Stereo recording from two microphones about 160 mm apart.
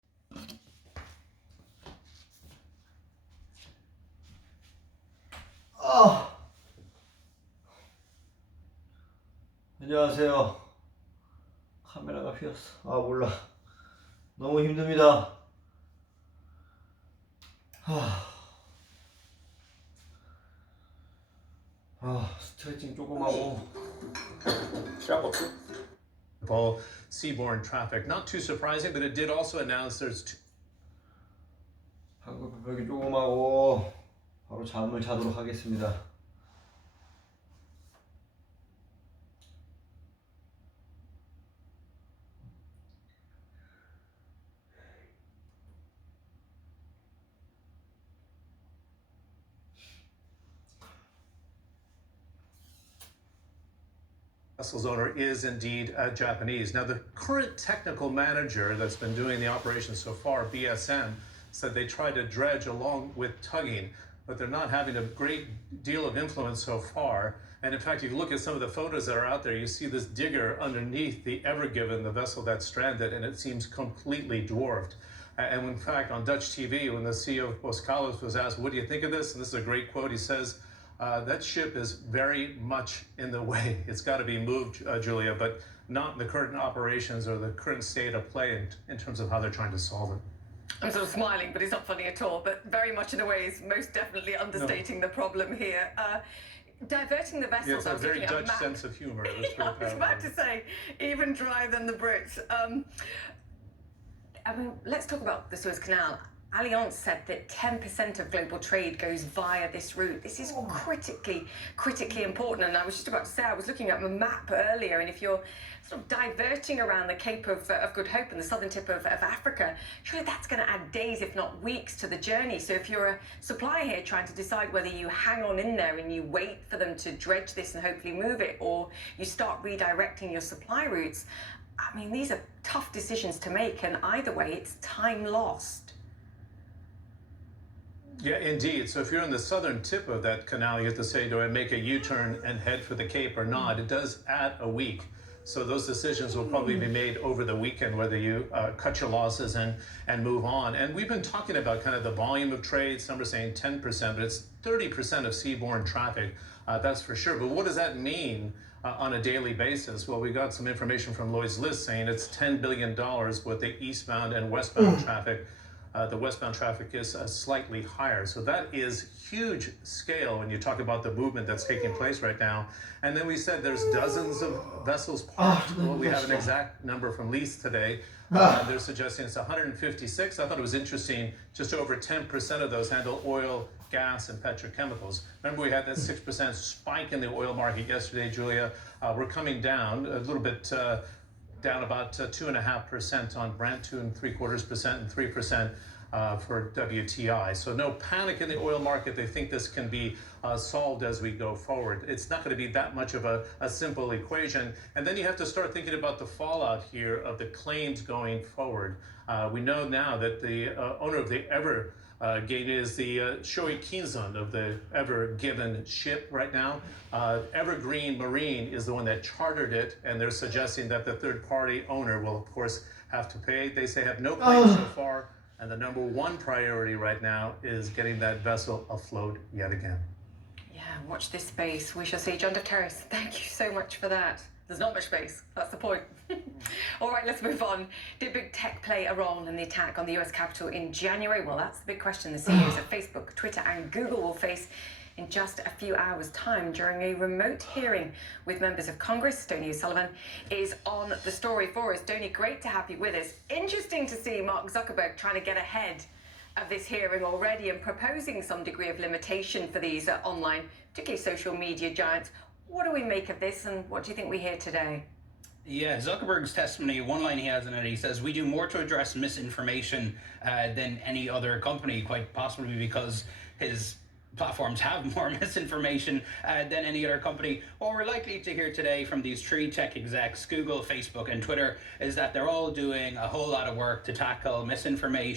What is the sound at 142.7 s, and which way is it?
Speech, 45° left (ahead or behind).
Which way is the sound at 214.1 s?
45° left (ahead or behind).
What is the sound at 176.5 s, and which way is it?
Speech, 45° left (ahead or behind).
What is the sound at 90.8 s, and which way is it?
Speech, 45° left (ahead or behind).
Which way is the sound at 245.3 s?
45° left (ahead or behind).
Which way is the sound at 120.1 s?
40° left (ahead or behind).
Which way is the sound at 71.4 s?
45° left (ahead or behind).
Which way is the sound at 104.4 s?
40° left (ahead or behind).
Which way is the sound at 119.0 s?
45° left (ahead or behind).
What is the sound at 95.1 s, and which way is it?
A man's voice, 45° left (ahead or behind).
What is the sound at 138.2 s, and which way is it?
A woman's voice, 45° left (ahead or behind).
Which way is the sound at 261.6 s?
45° left (ahead or behind).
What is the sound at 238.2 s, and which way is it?
Speech, 45° left (ahead or behind).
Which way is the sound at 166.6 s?
45° left (ahead or behind).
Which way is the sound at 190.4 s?
45° left (ahead or behind).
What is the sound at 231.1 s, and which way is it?
Speech, 40° left (ahead or behind).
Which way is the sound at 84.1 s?
45° left (ahead or behind).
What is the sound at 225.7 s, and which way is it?
Speech, 45° left (ahead or behind).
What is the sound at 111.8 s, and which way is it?
Speech, 40° left (ahead or behind).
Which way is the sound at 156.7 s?
45° left (ahead or behind).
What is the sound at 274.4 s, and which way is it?
Speech, 45° left (ahead or behind).